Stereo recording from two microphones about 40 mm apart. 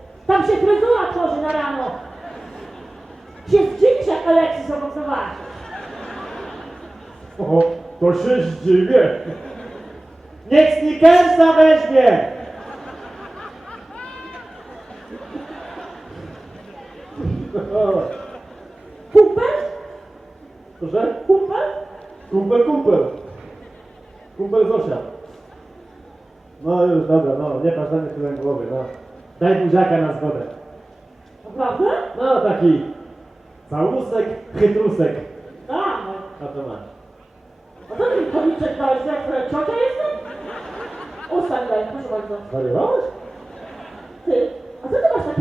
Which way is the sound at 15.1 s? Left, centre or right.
Centre.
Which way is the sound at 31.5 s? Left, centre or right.
Centre.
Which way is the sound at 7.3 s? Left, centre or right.
Centre.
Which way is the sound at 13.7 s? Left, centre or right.
Left.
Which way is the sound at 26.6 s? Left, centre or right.
Centre.